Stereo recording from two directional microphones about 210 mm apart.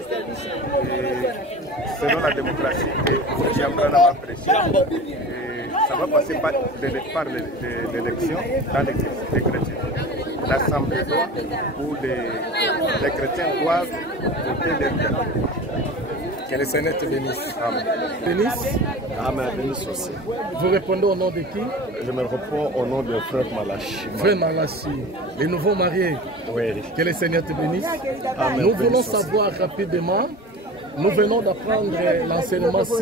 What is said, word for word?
Selon la démocratie que j'aimerais apprécier, ça va passer par, par l'élection dans les chrétiens. L'Assemblée doit, où les, les chrétiens doivent voter les biens. Que le Seigneur te bénisse. Amen. Bénisse. Amen. Bénisse aussi. Vous répondez au nom de qui? Je me réponds au nom de Frère Malachi. Frère Malachi, les nouveaux mariés. Oui. Que le Seigneur te bénisse. Amen. Nous voulons savoir rapidement, nous venons d'apprendre l'enseignement.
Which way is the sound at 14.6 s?
55° left (ahead or behind).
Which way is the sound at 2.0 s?
5° left (ahead or behind).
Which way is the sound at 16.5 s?
50° left (ahead or behind).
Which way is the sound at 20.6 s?
45° right (ahead or behind).